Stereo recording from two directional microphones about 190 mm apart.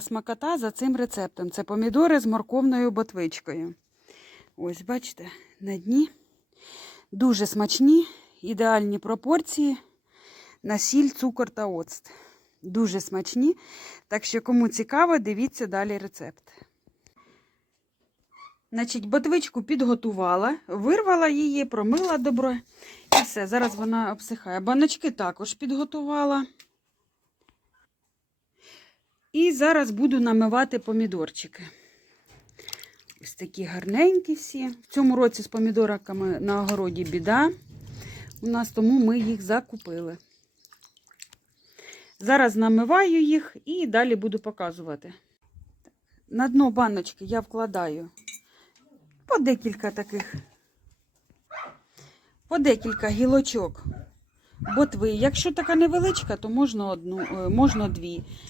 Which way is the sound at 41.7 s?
5° right (ahead or behind).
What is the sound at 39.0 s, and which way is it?
Speech, 20° right (ahead or behind).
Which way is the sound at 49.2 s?
10° right (ahead or behind).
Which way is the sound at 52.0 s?
Centre (ahead or behind).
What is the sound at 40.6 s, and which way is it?
Bathtub, 15° right (ahead or behind).